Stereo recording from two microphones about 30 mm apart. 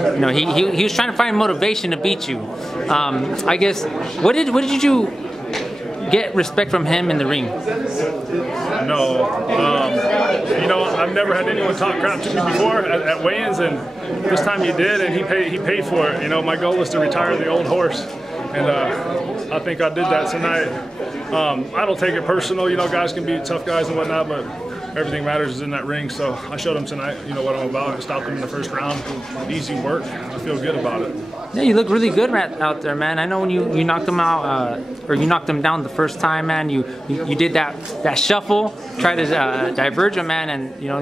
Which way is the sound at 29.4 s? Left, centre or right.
Centre.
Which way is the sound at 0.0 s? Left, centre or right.
Centre.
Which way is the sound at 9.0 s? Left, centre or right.
Centre.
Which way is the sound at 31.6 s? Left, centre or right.
Centre.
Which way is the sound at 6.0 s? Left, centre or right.
Left.